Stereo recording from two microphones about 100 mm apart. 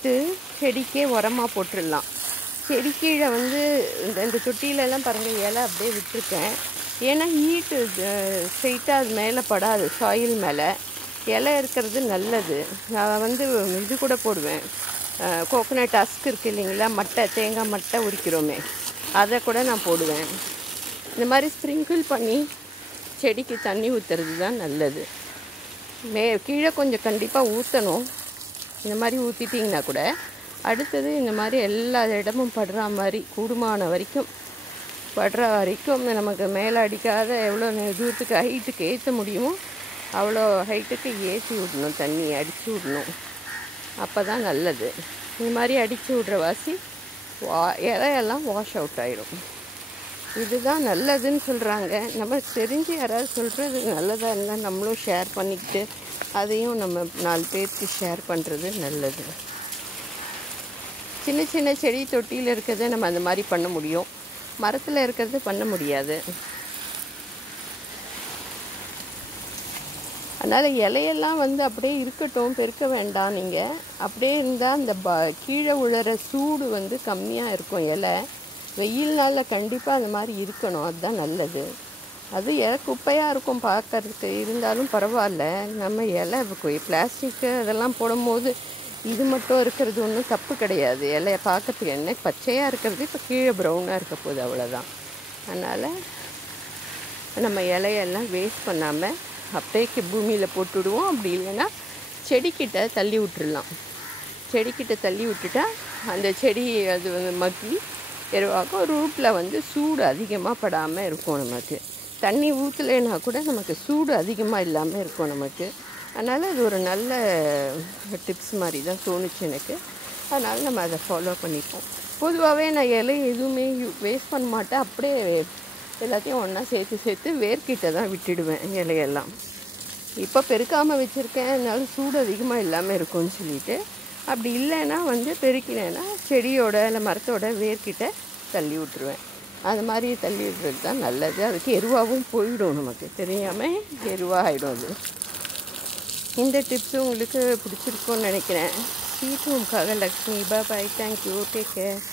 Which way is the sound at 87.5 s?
15° left (ahead or behind).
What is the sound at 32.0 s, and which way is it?
Speech, 5° left (ahead or behind).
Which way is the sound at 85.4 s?
25° left (ahead or behind).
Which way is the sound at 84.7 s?
15° left (ahead or behind).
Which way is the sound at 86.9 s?
Centre (ahead or behind).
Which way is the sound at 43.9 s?
Centre (ahead or behind).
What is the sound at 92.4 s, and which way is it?
Speech, 40° left (ahead or behind).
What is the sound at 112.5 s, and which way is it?
Speech, centre (ahead or behind).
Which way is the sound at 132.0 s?
15° right (ahead or behind).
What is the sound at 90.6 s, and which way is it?
Speech, 25° left (ahead or behind).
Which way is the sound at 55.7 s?
60° right (ahead or behind).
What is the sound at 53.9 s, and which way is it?
Speech, 15° right (ahead or behind).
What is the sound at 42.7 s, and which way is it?
Speech, centre (ahead or behind).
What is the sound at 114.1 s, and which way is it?
Speech, 30° left (ahead or behind).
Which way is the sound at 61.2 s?
Centre (ahead or behind).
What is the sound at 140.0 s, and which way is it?
Speech, 25° left (ahead or behind).